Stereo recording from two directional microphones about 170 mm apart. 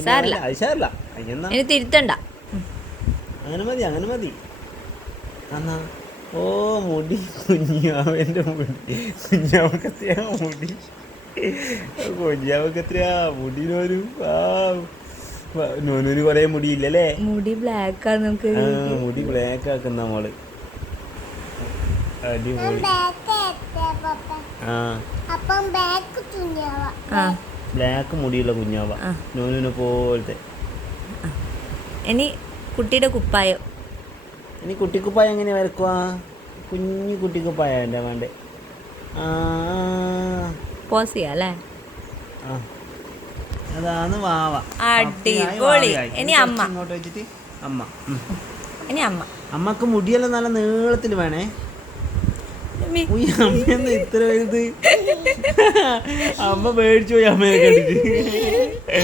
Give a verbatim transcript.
സാറില്ല ഇനി തിരുത്തണ്ട, അങ്ങനെ മതി അങ്ങനെ മതി. എന്നാ ഓ മുടി കുഞ്ഞാവൻ്റെ മുടി, കുഞ്ഞാവക്കത്തിയാ മുടി, കുഞ്ഞാവക്കത്തിയാ മുടിനൊരു ആ നോനൂര് കൊറേ മുടിയില്ലല്ലേ, മുടി ബ്ലാക്ക് ആണ്. നമുക്ക് മുടി ബ്ലാക്ക് ആക്കുന്ന മോള് അടിപൊളി. ആ ബ്ലാക്ക് മുടിയുള്ള കുഞ്ഞാവ നോനൂനെ പോലത്തെ. ഇനി കുട്ടിയുടെ കുപ്പായം, ഇനി കുട്ടിക്കുപ്പായം എങ്ങനെ വരക്കുവാ? കുഞ്ഞു കുട്ടിക്കുപ്പായ എൻ്റെ വേണ്ടേ. ആ പോസ് ചെയ്യാം അല്ലേ? ആ അതാണ് വാവ. അടിപൊളി. ഇനി അമ്മ ഇങ്ങോട്ട് വെച്ചിട്ട് അമ്മ. ഇനി അമ്മ. അമ്മക്ക് മുടിയെല്ലാം നല്ല നീളത്തിൽ വേണേ. അമ്മയെന്ന് ഇത്ര വലുത് അമ്മ പേടിച്ചു പോയി അമ്മയെ കണ്ടിട്ട്.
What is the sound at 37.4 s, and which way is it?
Speech, 20° left (ahead or behind).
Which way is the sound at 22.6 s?
10° left (ahead or behind).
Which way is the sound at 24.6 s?
10° left (ahead or behind).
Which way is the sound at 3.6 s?
20° left (ahead or behind).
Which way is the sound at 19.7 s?
20° left (ahead or behind).